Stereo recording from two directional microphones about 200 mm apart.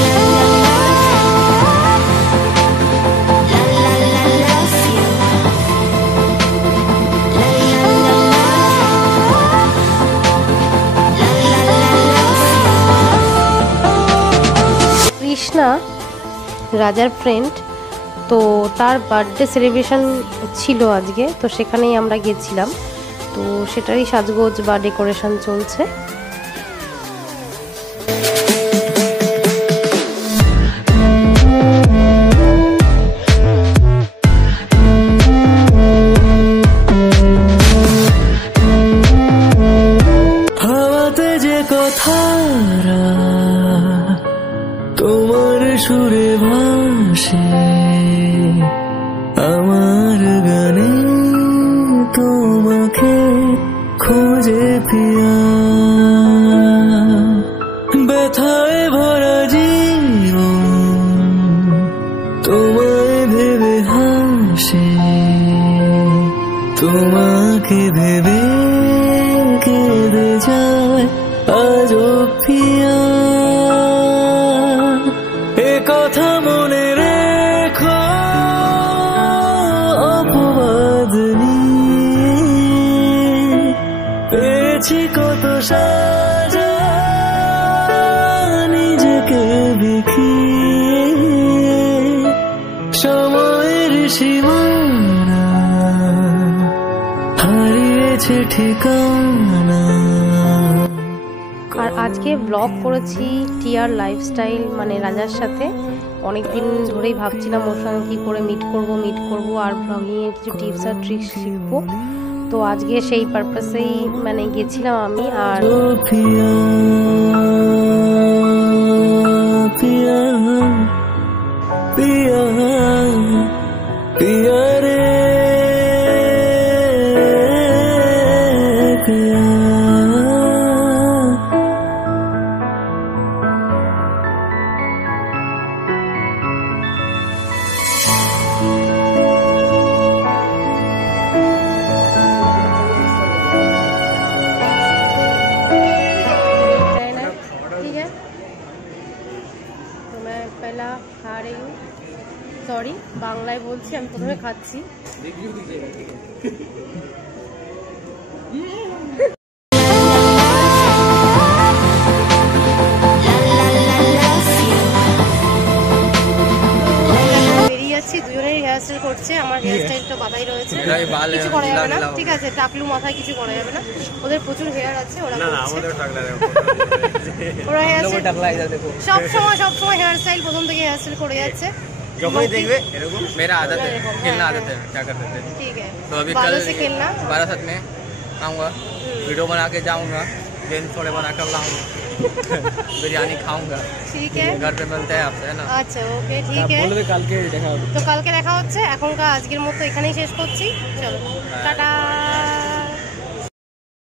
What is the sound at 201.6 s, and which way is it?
Speech, 10° right (ahead or behind).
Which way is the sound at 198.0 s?
15° right (ahead or behind).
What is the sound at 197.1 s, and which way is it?
Speech, 35° right (ahead or behind).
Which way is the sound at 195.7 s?
15° right (ahead or behind).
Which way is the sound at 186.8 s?
15° right (ahead or behind).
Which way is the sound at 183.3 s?
15° left (ahead or behind).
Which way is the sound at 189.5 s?
15° left (ahead or behind).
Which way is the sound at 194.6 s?
15° left (ahead or behind).